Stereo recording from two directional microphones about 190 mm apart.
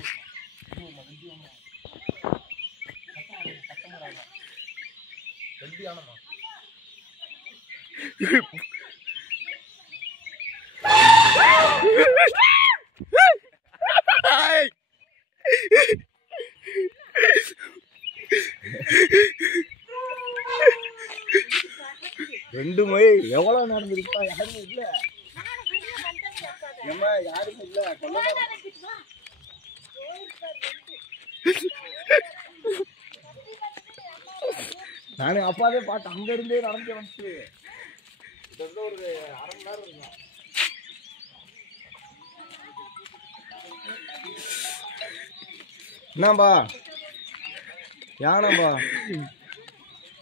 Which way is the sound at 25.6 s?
35° left (ahead or behind).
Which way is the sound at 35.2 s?
45° left (ahead or behind).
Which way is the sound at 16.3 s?
Centre (ahead or behind).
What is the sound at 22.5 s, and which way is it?
Speech, 35° left (ahead or behind).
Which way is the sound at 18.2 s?
10° right (ahead or behind).